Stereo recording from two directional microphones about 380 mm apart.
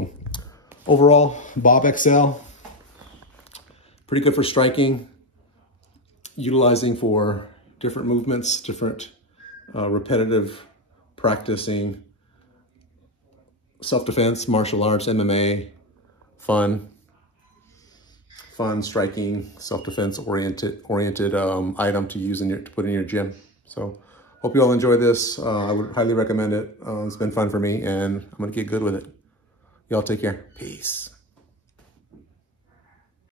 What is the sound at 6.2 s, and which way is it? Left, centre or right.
Speech, centre.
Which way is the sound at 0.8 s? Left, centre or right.
Centre.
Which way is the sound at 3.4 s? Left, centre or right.
Centre.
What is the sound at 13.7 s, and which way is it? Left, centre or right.
Speech, centre.